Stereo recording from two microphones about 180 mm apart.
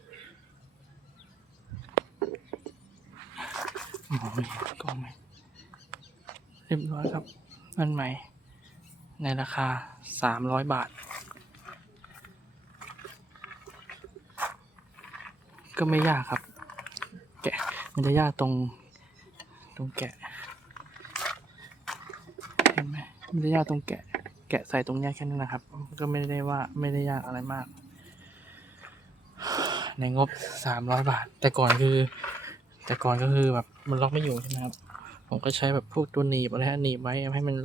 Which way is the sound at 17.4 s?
10° right (ahead or behind).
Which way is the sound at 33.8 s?
30° right (ahead or behind).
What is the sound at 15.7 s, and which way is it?
Speech, 10° right (ahead or behind).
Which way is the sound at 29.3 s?
20° right (ahead or behind).